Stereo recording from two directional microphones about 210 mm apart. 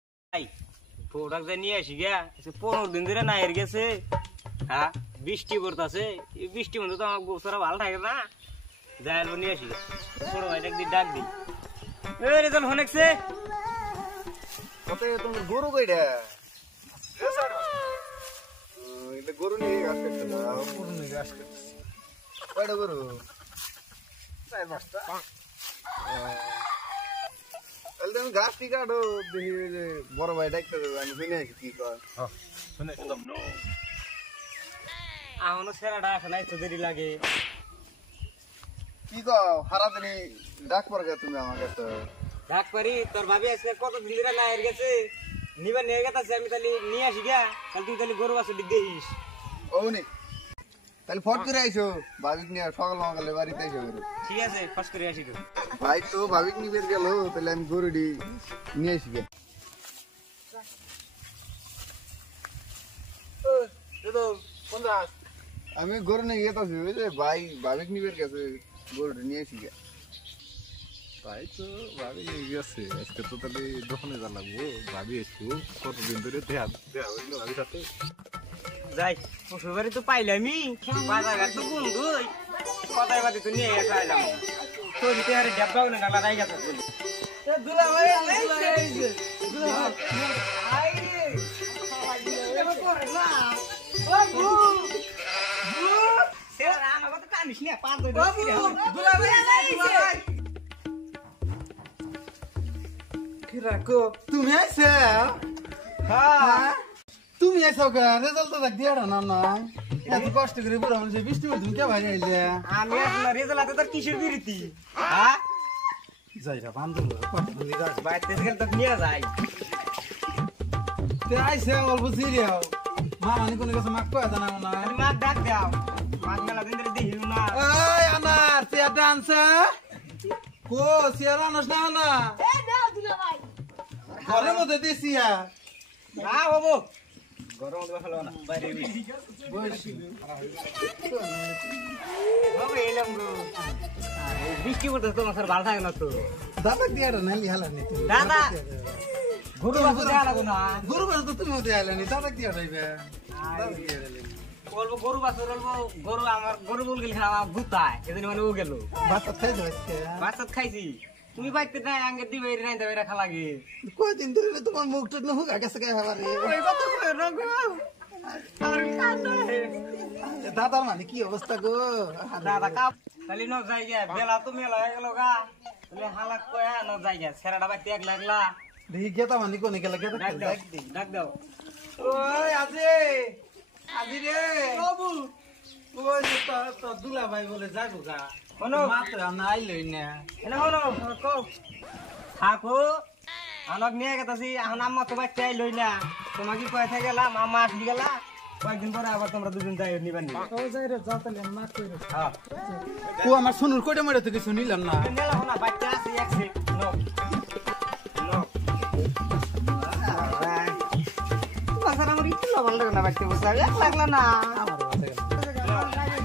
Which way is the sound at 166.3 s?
Centre (ahead or behind).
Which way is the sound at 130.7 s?
15° right (ahead or behind).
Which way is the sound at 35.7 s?
10° right (ahead or behind).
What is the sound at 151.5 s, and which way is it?
Speech, 10° right (ahead or behind).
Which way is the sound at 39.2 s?
10° left (ahead or behind).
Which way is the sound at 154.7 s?
5° right (ahead or behind).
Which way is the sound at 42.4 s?
20° right (ahead or behind).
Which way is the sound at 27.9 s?
15° right (ahead or behind).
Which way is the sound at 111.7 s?
30° right (ahead or behind).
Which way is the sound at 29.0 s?
Centre (ahead or behind).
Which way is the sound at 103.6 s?
25° right (ahead or behind).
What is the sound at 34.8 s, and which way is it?
Music, centre (ahead or behind).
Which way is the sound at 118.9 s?
10° right (ahead or behind).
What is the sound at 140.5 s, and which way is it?
Speech, centre (ahead or behind).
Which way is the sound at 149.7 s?
15° right (ahead or behind).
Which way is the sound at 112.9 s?
Centre (ahead or behind).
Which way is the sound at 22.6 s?
15° right (ahead or behind).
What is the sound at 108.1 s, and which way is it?
Music, 30° right (ahead or behind).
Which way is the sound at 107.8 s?
25° right (ahead or behind).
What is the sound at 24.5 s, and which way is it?
A man's voice, 10° left (ahead or behind).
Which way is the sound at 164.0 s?
20° right (ahead or behind).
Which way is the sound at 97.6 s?
30° right (ahead or behind).